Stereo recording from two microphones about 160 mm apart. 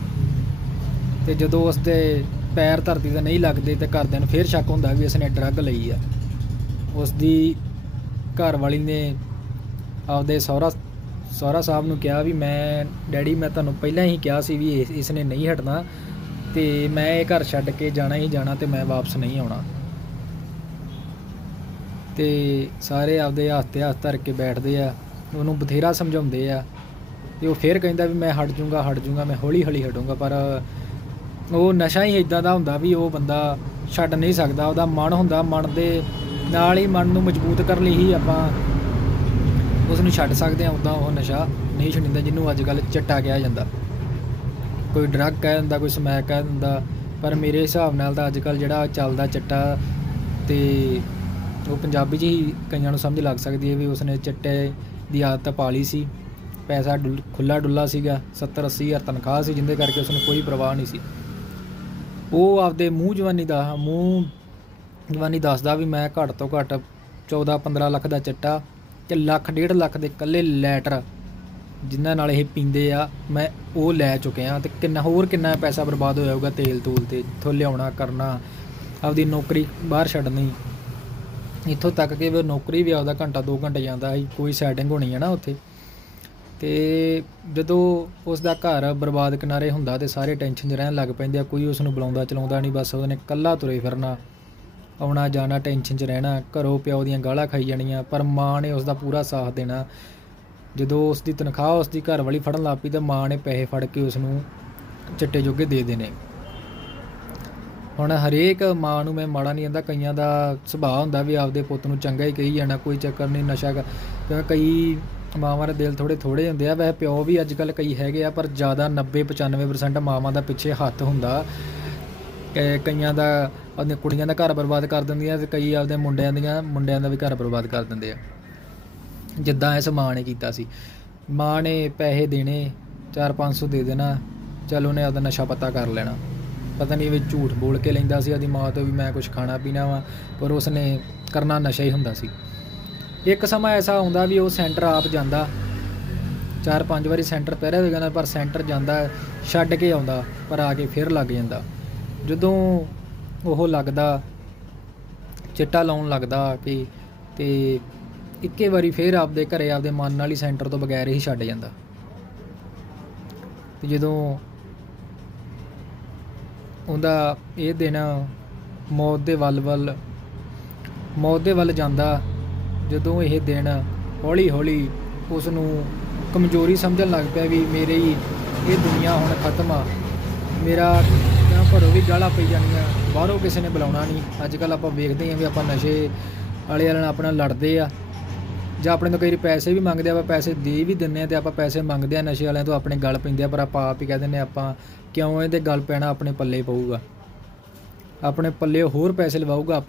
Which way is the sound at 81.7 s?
15° right (ahead or behind).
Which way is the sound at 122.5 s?
15° right (ahead or behind).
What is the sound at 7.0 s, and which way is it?
Speech, 15° right (ahead or behind).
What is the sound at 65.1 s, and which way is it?
Speech, 15° right (ahead or behind).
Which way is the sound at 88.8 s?
15° right (ahead or behind).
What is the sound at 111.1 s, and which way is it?
Speech, 15° right (ahead or behind).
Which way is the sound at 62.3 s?
10° right (ahead or behind).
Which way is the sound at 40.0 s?
15° right (ahead or behind).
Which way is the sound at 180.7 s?
10° right (ahead or behind).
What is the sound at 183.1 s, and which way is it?
Speech, 10° right (ahead or behind).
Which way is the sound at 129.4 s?
15° right (ahead or behind).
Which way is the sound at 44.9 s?
10° right (ahead or behind).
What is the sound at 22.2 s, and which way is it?
Speech, 10° right (ahead or behind).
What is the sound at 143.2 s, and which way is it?
Speech, 15° right (ahead or behind).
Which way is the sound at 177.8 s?
15° right (ahead or behind).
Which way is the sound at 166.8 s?
15° right (ahead or behind).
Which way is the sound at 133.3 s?
15° right (ahead or behind).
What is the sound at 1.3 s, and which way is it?
Speech, 15° right (ahead or behind).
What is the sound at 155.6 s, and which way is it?
Speech, 15° right (ahead or behind).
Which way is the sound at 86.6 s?
15° right (ahead or behind).